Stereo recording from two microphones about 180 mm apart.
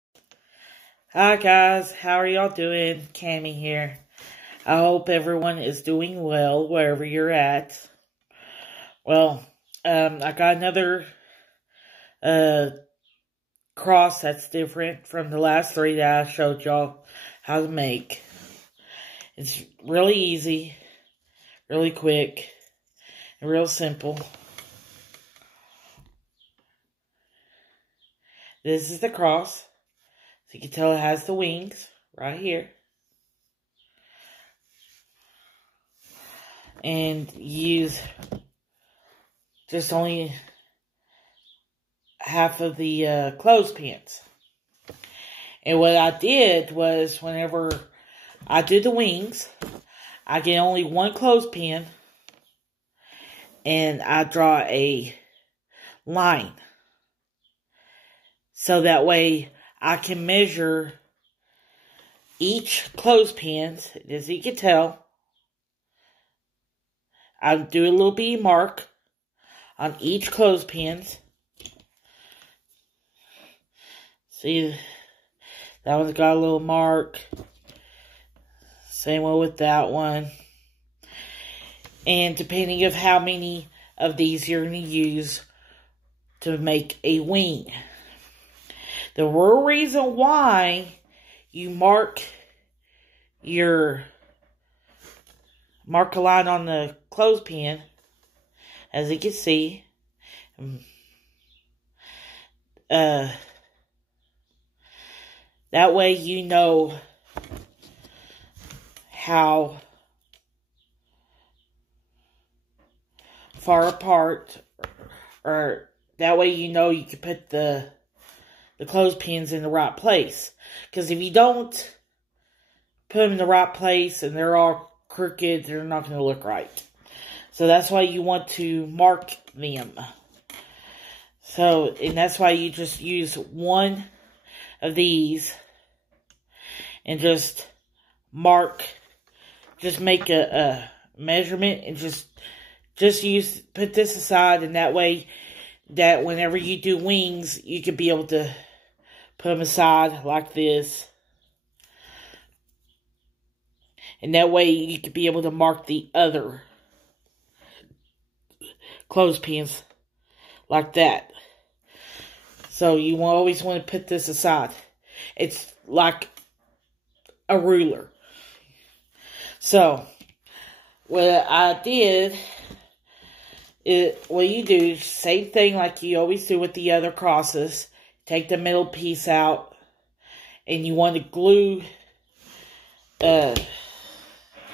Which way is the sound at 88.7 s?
10° left (ahead or behind).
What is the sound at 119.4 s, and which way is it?
Speech, 15° left (ahead or behind).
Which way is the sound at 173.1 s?
35° right (ahead or behind).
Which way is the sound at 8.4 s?
10° left (ahead or behind).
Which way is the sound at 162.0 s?
40° right (ahead or behind).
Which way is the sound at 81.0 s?
10° left (ahead or behind).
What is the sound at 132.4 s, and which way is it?
Speech, 40° right (ahead or behind).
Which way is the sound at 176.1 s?
40° right (ahead or behind).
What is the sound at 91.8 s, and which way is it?
A woman's voice, 10° left (ahead or behind).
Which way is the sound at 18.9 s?
10° left (ahead or behind).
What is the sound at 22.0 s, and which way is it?
Speech, 40° right (ahead or behind).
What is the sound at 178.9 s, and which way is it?
Speech, 40° right (ahead or behind).